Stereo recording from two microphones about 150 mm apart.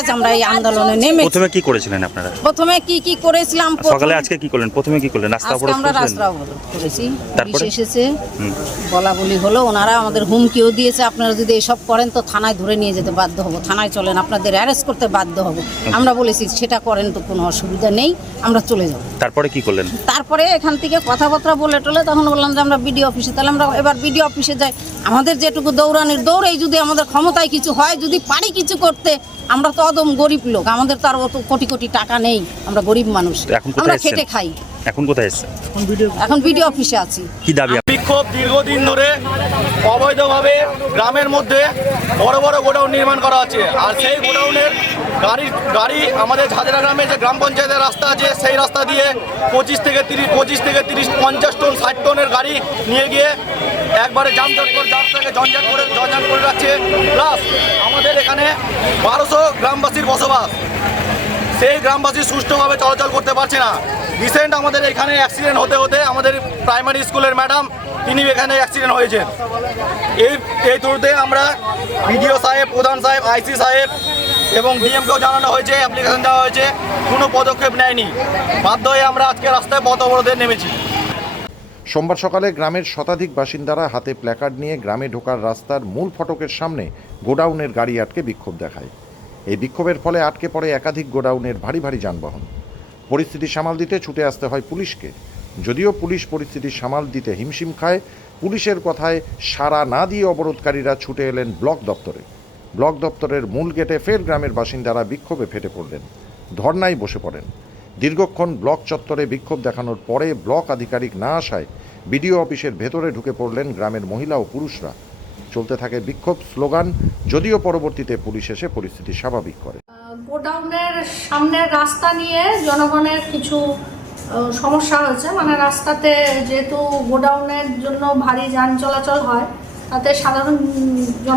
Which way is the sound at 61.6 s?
Centre (ahead or behind).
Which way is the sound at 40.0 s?
35° right (ahead or behind).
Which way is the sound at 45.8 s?
Centre (ahead or behind).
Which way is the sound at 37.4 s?
5° right (ahead or behind).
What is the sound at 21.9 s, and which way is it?
Speech, 5° left (ahead or behind).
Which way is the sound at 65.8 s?
10° right (ahead or behind).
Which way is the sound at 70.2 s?
5° right (ahead or behind).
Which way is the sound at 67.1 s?
5° right (ahead or behind).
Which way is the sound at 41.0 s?
Centre (ahead or behind).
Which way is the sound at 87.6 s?
10° left (ahead or behind).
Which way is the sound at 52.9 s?
30° right (ahead or behind).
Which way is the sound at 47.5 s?
30° right (ahead or behind).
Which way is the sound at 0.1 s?
Centre (ahead or behind).